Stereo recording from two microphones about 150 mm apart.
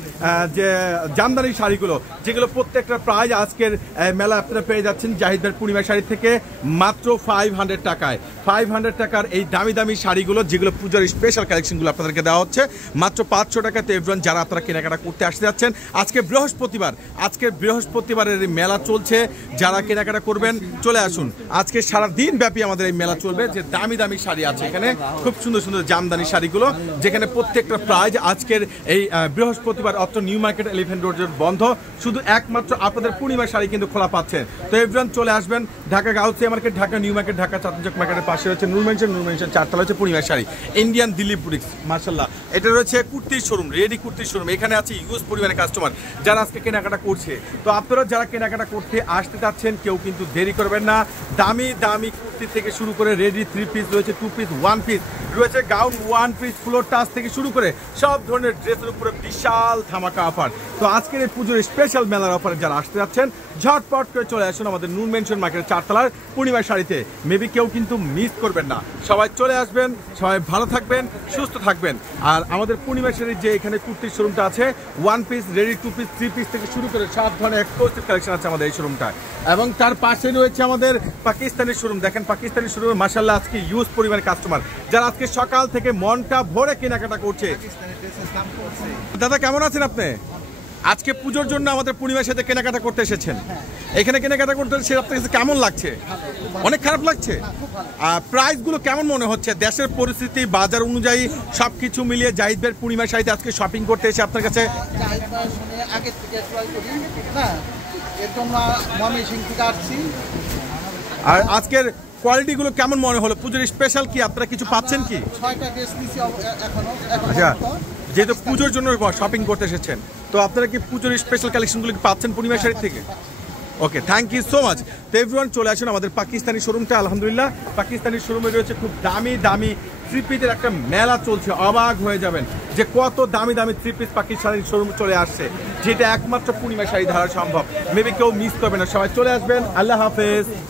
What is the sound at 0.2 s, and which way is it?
A man's voice, 10° right (ahead or behind).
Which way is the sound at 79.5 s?
30° left (ahead or behind).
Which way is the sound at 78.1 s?
5° left (ahead or behind).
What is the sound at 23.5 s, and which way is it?
A man's voice, 10° left (ahead or behind).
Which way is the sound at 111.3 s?
10° right (ahead or behind).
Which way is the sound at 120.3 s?
25° right (ahead or behind).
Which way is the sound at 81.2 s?
10° left (ahead or behind).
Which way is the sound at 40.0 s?
5° right (ahead or behind).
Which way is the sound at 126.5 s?
20° left (ahead or behind).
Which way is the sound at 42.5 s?
15° right (ahead or behind).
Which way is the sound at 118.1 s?
10° right (ahead or behind).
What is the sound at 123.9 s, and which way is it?
Speech, 10° right (ahead or behind).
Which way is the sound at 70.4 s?
Centre (ahead or behind).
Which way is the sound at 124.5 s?
5° left (ahead or behind).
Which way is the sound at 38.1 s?
5° right (ahead or behind).